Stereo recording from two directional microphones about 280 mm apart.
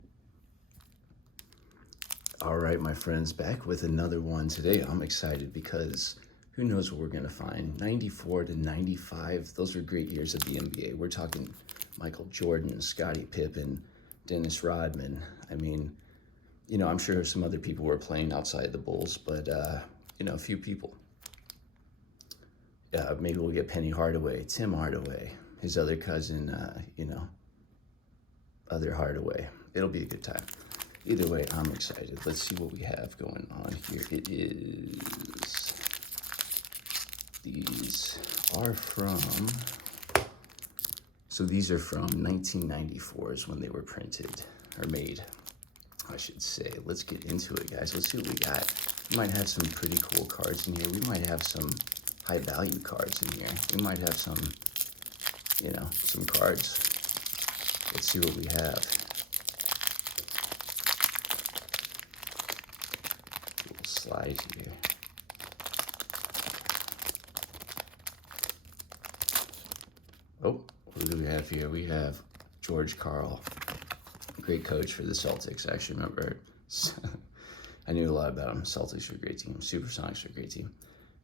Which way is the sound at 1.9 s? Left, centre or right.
Centre.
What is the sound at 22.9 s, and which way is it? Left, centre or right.
Speech, centre.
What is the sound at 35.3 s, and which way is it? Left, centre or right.
Crumpling, centre.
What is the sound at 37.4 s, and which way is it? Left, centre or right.
Speech, centre.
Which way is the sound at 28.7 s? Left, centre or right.
Centre.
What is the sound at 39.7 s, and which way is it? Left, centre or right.
Crumpling, centre.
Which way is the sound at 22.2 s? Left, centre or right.
Centre.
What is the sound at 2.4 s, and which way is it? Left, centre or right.
Speech, centre.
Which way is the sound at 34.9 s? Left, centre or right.
Centre.